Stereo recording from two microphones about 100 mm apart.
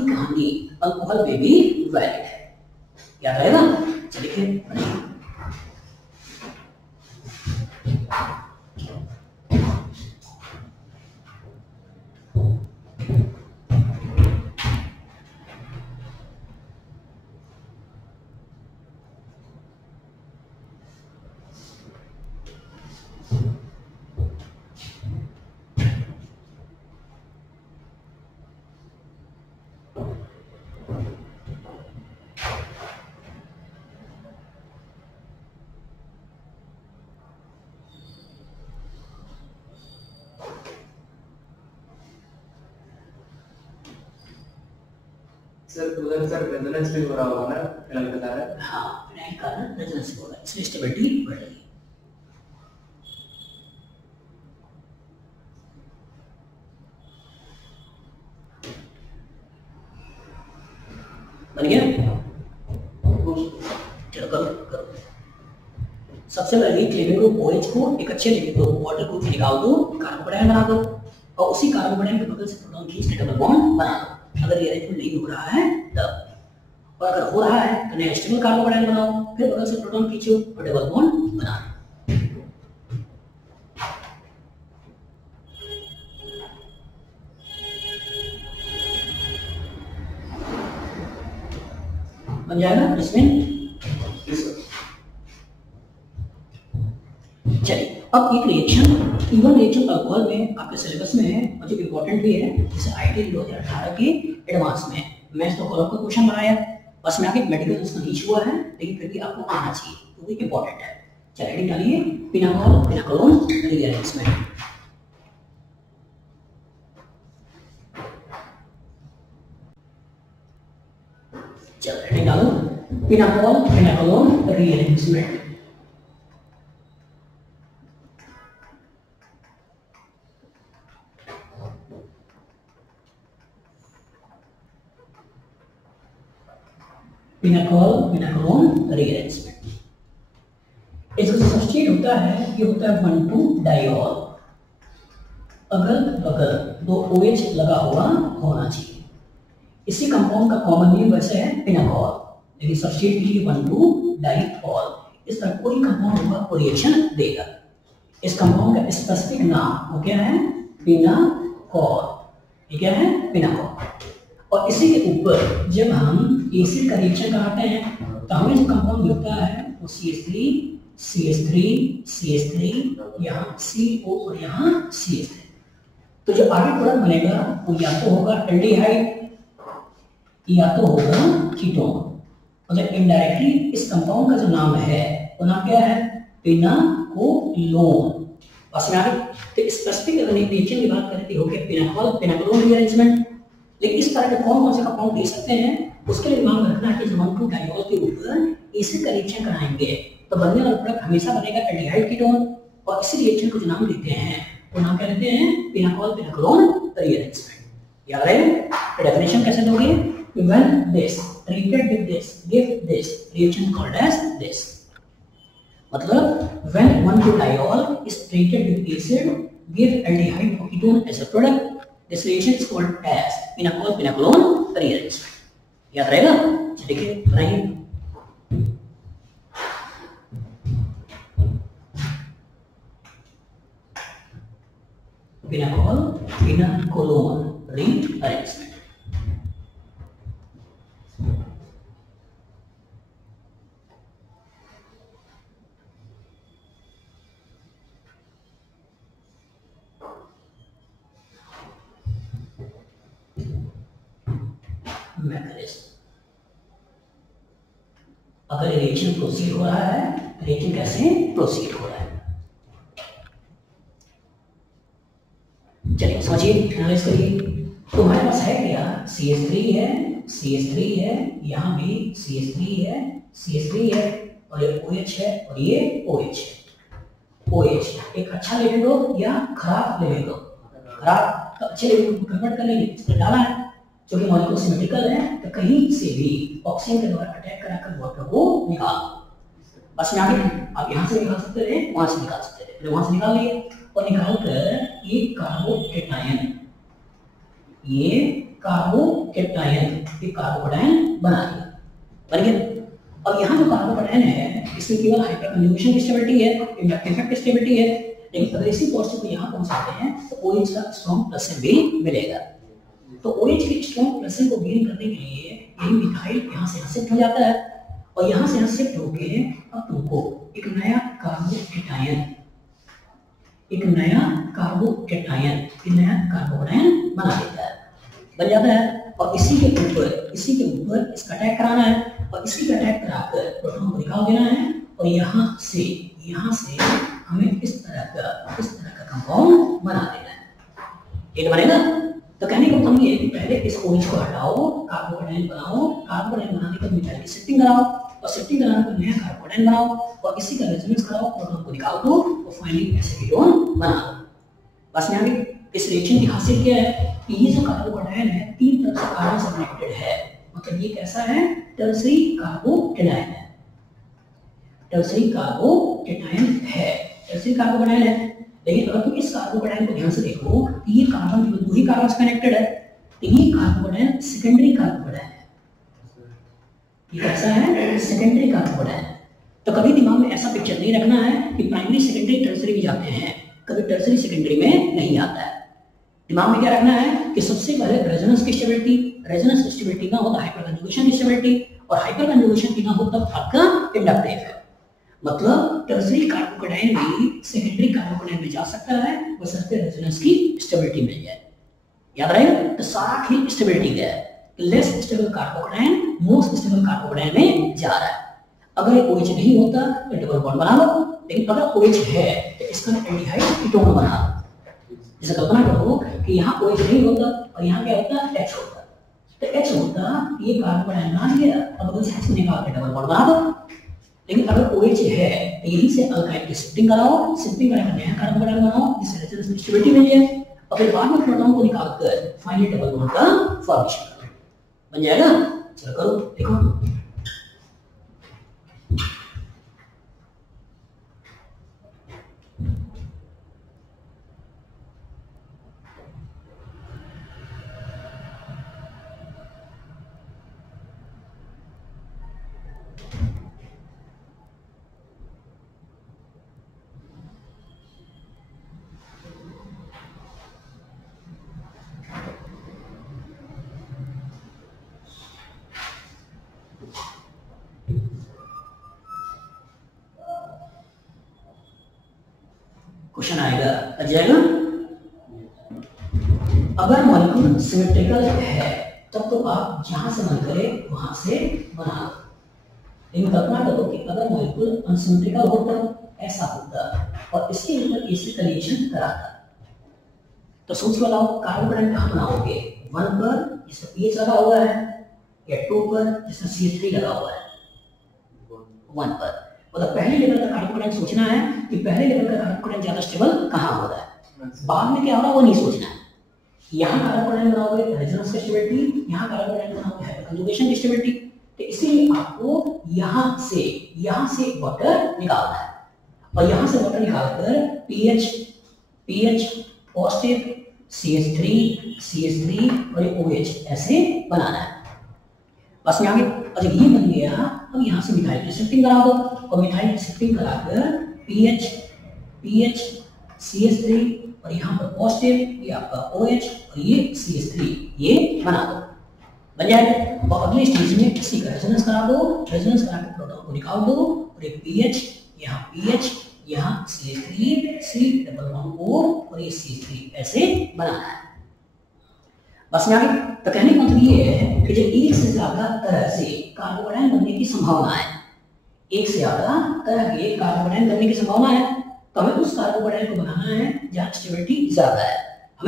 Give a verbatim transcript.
कहानी alcohol baby valid है, याद रहेगा। चलिए सर उधर सर रेजोनेंस भी हो रहा होगा ना, फिलहाल बता रहे हैं। हाँ, फिनाइल का ना रेजोनेंस हो रहा है, इसलिए स्टेबिलिटी बढ़ रही है। बन गया? चलो करो करो। सबसे पहले क्लीनिंग ग्रुप OH को एक अच्छे लिख दो, वाटर ग्रुप निकाल दो, कार्बोकेटायन बना दो और उसी कार्बोकेटायन के बगल से प्रोटॉन खींच के डबल बॉन्ड बना दो। अगर ये अरेंजमेंट नहीं हो रहा है तब, और अगर हो रहा है तो नया स्टेबल कार्बोकेटायन बनाओ, फिर बगल से प्रोटॉन खींचो और डबल बॉन्ड बना दो। बन जाएगा इसमें। चलिए अब एक रिएक्शन, इवन रिएक्शन अल्कोहल में आपके सिलेबस में है और जो इंपॉर्टेंट भी है, जैसे आईटी दो हज़ार अठारह के एडवांस में मैथ्स तो कॉलम का क्वेश्चन बनाया, बस में आके मेडिकल इसका नीचे हुआ है, लेकिन फिर भी आपको आना चाहिए, तो वो इंपॉर्टेंट है। चलिए हेडिंग डालिए पिनाकोल पिनाकोलोन रीअरेंजमेंट। चलो हेडिंग डालो पिनाकोल पिनाकोलोन रीअरेंजमेंट। पिनाकोल पिनाकोलोन रीअरेंजमेंट इसका सब्स्टिट्यूट होता है, ये होता है वन टू डाइऑल, अगल बगल दो OH लगा हुआ होना चाहिए। इसी कंपाउंड का कॉमन नेम वैसे है पिनाकोल, लेकिन सब्स्टिट्यूट के लिए वन टू डाइऑल। इस तरह कोई कंपाउंड होगा वो रिएक्शन देगा। इस कंपाउंड का स्पेसिफिक नाम वो क्या है? पिनाकोल। ये क्या है? पिनाकोल। और इसी के ऊपर जब हम एसिड का रिएक्शन कराते हैं तो हमें जो कंपाउंड मिलता है वो C H three C H three C H three, यहाँ सी ओ और यहाँ सी एच थ्री। तो जो आगे प्रोडक्ट बनेगा वो या तो होगा एल्डिहाइड या तो होगा कीटोन। मतलब इनडायरेक्टली इस कंपाउंड का जो नाम है वो नाम क्या है? पिनाकोलोन। बस में आगे तो स्पेसिफिक अगर रिएक्शन की बात करें तो हो गया पिनाकोल पिनाकोलोन रीअरेंजमेंट। लेकिन इस तरह के कौन कौन से कंपाउंड दे सकते हैं उसके लिए दिमाग में रखना है कि जब हम टू डाइऑल के ऊपर एसिड का रिएक्शन कराएंगे तो बनने वाला प्रोडक्ट हमेशा बनेगा एल्डिहाइड कीटोन, और इसी रिएक्शन को जो नाम देते हैं वो नाम क्या लेते हैं? Pinacol पिनाकोलोन rearrangement. याद रहे डेफिनेशन कैसे दोगे? When this treated with this give this reaction called as this. मतलब when one two diol is treated with acid give aldehyde और ketone as a product, this reaction is called as pinacol pinacoloan rearrangement। याद रहेगा? चलिए बनाइए। Pinacol पिनाकोलोन rearrangement. Mechanism, अगर reaction proceed हो रहा है तो रिएक्शन कैसे प्रोसीड हो रहा है? चलिए समझिए, एनालाइज करिए। तो हमारे पास है क्या? सी एच थ्री है, सी एच थ्री है, यहाँ भी सी एच थ्री है, सी एच थ्री है, और ये OH है और ये OH है। OH एक अच्छा लेवल दो या खराब लेवल दो? खराब, तो अच्छे लेवल को कन्वर्ट कर लेंगे, इसमें डाला है क्योंकि मॉलिक्यूल सिमेट्रिकल है, तो कहीं से भी ऑक्सीजन के द्वारा अटैक कराकर वाटर को निकाल बस में आगे आप यहाँ से निकाल सकते थे, वहां से निकाल सकते थे, वहां से निकाल लिए और निकाल कर एक कार्बोकेटायन ये कार्बोकैटायन, ये कार्बोकैटायन बना दिया, बन गया। अब यहाँ जो कार्बोकैटायन है इसमें केवल हाइपर कंजुगेशन की स्टेबिलिटी है, इंडक्टिव इफेक्ट की स्टेबिलिटी है, लेकिन अगर इसी पॉजिटिव को यहाँ पहुंचाते हैं तो OH का स्ट्रॉन्ग प्लस भी मिलेगा। तो OH के स्ट्रॉन्ग प्लस को गेन करने के लिए यही मिथाइल यहाँ से यहाँ शिफ्ट हो जाता है और यहाँ से यहाँ शिफ्ट होके अब तुमको एक नया कार्बोकैटायन, एक नया कार्बोकैटायन, एक नया कार्बोकैटायन बना देता है, बन जाता है। और इसी के ऊपर इसी के ऊपर इसका अटैक कराना है और इसी का अटैक कराकर प्रोटॉन को निकाल देना है और यहाँ से यहाँ से हमें इस तरह का इस तरह का कंपाउंड बना देना है। ये बनेगा। तो कहने का मतलब ये कि पहले इस OH को हटाओ, कार्बोकैटायन बनाओ, कार्बोकैटायन बनाने के बाद मिथाइल की शिफ्टिंग कराओ और शिफ्टिंग कराने पर नया कार्बोकैटायन बनाओ और इसी का रेजोनेंस कराओ, प्रोटॉन को निकाल दो और फाइनली एसिडोन बना दो। बस यहाँ भी इस रिएक्शन की खासियत क्या है कि ये जो कार्बोकैटायन है तीन तरफ से कार्बन से कनेक्टेड है, मतलब ये कैसा है, टर्सरी कार्बोकैटायन है, टर्सरी कार्बोकैटायन है, टर्सरी कार्बोकैटायन है। लेकिन अगर तुम इस कार्बोकैटायन को ध्यान से देखो तो ये कार्बन केवल दो ही कार्बन से कनेक्टेड है, तो ये कार्बोकैटायन सेकेंडरी कार्बोकैटायन है, ये कैसा है, सेकेंडरी कार्बोकैटायन। तो कभी दिमाग में ऐसा पिक्चर नहीं रखना है कि प्राइमरी सेकेंडरी टर्सरी भी जाते हैं, कभी टर्सरी सेकेंडरी में नहीं आता है। दिमाग में क्या रखना है कि सबसे पहले रेजोनेंस की स्टेबिलिटी, रेजोनेंस की स्टेबिलिटी ना हो तो हाइपर कंजुगेशन की स्टेबिलिटी, और हाइपर कंजुगेशन की ना हो तब आपका इंडक्टिव है। मतलब टर्सरी कार्बोकैटायन भी सेकेंडरी कार्बोकैटायन में जा सकता है बशर्ते रेजोनेंस की स्टेबिलिटी मिल जाए। याद रहेगा, तो सारा खेल स्टेबिलिटी का है, less stable carbocation most stable carbocation में जा रहा है। अगर ये OH नहीं होता तो डबल बॉन्ड बना लो, लेकिन अगर OH है तो इसका एल्डिहाइड कीटोन बना लो। जैसे कल्पना करो कि यहाँ OH नहीं होता और यहाँ क्या होता, H होता, तो H होता ये कार्बोकैटायन ना गया, अब अगर H को निकाल के डबल बॉन्ड बना दो। लेकिन अगर OH है तो यहीं से अल्काइल की शिफ्टिंग कराओ, शिफ्टिंग कराकर नया कार्बोकैटायन बनाओ जिससे रेजोनेंस स्टेबिलिटी मिल जाए और फिर बाद में प्रोटॉन को निकालकर फाइनली डबल बॉन्ड का फॉर्मेशन करो, बन जाएगा। चलो करो, देखो क्वेश्चन आएगा, आ जाएगा। अगर मॉलिक्यूल सिमेट्रिकल है तब तो आप जहां से मन करे वहां से बना लो, लेकिन कल्पना करो कि अगर मॉलिक्यूल अनसिमेट्रिकल होता, ऐसा होता और इसके ऊपर एसिड का रिएक्शन कराता, तो सोच के बताओ कार्बोकैटायन कहां बनाओगे, वन पर जिसमें पीएच लगा हुआ है या टू पर जिसमें सी एच थ्री लगा हुआ है, वन पर। मतलब पहले लेवल का कार्बोकैटायन सोचना है कि पहले लेवल का कार्बोकैटायन ज्यादा स्टेबल कहां हो रहा है, बाद में क्या हो रहा है वो नहीं सोचना है। यहाँ कार्बोकैटायन बनाओगे रेजोनेंस की स्टेबिलिटी, यहाँ कार्बोकैटायन बनाओगे हाइपर कंजुगेशन की स्टेबिलिटी, तो इसीलिए आपको यहाँ से यहाँ से वाटर निकालना है और यहाँ से वाटर निकालकर pH pH positive C H three C H three और ये OH ऐसे बनाना है। बस यहाँ और जब ये बन गया अब यहाँ से मिथाइल की शिफ्टिंग करा दो और मिथाइल की शिफ्टिंग कराकर pH pH C H three और यहाँ पर पॉजिटिव ये आपका OH और ये सी एच थ्री ये बना दो, बन जाएगा। और अगले स्टेज में इसी का रेजोनेंस करा दो, रेजोनेंस करा के प्रोटॉन को निकाल दो और एक पीएच यहाँ पीएच यहाँ C H three C double bond O और ये सी एच थ्री ऐसे बनाना है। बस में आगे तो कहने का मतलब ये है कि जब एक से ज्यादा तरह से कार्बोकैटायन बनने की संभावना है, एक से ज्यादा तरह के कार्बोकैटायन बनने की संभावना है, तो हमें उस कार्बोकैटायन को बनाना है जहाँ स्टेबिलिटी ज्यादा है।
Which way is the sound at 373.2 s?
Centre (ahead or behind).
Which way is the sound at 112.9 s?
15° right (ahead or behind).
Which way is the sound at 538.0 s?
Centre (ahead or behind).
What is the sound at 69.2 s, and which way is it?
A man's voice, 15° right (ahead or behind).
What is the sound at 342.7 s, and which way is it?
Speech, centre (ahead or behind).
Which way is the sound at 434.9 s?
30° right (ahead or behind).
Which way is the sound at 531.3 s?
Centre (ahead or behind).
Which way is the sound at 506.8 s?
Centre (ahead or behind).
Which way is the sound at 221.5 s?
Centre (ahead or behind).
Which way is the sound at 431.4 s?
Centre (ahead or behind).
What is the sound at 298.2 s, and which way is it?
Speech, centre (ahead or behind).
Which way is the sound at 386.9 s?
5° right (ahead or behind).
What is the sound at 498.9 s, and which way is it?
Speech, 5° left (ahead or behind).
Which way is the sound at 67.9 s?
15° left (ahead or behind).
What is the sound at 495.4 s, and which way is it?
Speech, centre (ahead or behind).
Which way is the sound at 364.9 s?
Centre (ahead or behind).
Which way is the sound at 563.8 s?
10° left (ahead or behind).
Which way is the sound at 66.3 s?
20° left (ahead or behind).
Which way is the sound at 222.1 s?
5° right (ahead or behind).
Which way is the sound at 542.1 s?
Centre (ahead or behind).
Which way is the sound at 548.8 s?
Centre (ahead or behind).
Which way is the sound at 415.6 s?
Centre (ahead or behind).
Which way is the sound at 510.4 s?
10° left (ahead or behind).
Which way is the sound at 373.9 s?
Centre (ahead or behind).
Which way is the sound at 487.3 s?
Centre (ahead or behind).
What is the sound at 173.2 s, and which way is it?
A man's voice, 5° left (ahead or behind).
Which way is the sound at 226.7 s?
15° right (ahead or behind).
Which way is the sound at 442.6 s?
5° left (ahead or behind).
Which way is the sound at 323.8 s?
Centre (ahead or behind).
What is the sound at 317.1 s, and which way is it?
Speech, centre (ahead or behind).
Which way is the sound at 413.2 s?
5° right (ahead or behind).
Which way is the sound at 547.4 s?
10° right (ahead or behind).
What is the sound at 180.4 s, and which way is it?
A man's voice, centre (ahead or behind).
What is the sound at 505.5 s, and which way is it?
Speech, 15° left (ahead or behind).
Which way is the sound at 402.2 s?
10° right (ahead or behind).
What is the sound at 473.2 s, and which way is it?
A man's voice, 25° right (ahead or behind).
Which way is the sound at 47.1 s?
Centre (ahead or behind).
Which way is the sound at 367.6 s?
Centre (ahead or behind).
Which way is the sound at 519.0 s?
5° left (ahead or behind).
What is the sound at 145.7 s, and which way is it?
A man's voice, centre (ahead or behind).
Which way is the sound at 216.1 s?
Centre (ahead or behind).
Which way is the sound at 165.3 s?
10° left (ahead or behind).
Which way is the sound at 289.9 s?
10° left (ahead or behind).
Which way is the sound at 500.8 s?
10° left (ahead or behind).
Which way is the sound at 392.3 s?
5° right (ahead or behind).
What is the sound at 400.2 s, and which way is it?
A woman's voice, 15° right (ahead or behind).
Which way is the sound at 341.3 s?
10° right (ahead or behind).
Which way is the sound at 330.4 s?
Centre (ahead or behind).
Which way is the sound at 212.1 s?
Centre (ahead or behind).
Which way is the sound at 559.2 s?
Centre (ahead or behind).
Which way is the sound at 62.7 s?
Centre (ahead or behind).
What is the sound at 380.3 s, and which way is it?
A woman's voice, 15° right (ahead or behind).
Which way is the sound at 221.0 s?
10° right (ahead or behind).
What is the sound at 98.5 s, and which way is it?
Speech, 15° right (ahead or behind).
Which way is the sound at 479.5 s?
Centre (ahead or behind).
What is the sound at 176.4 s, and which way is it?
A man's voice, centre (ahead or behind).